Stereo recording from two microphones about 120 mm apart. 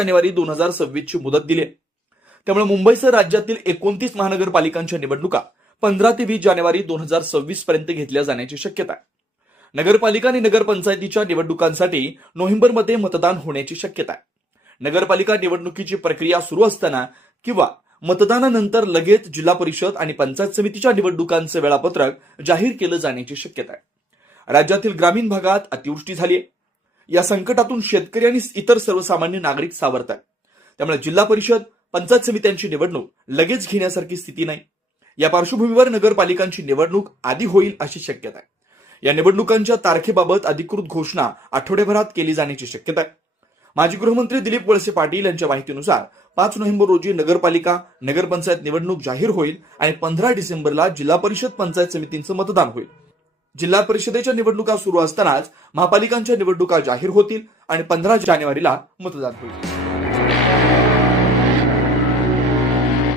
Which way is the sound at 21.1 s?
10° right (ahead or behind).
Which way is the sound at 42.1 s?
20° right (ahead or behind).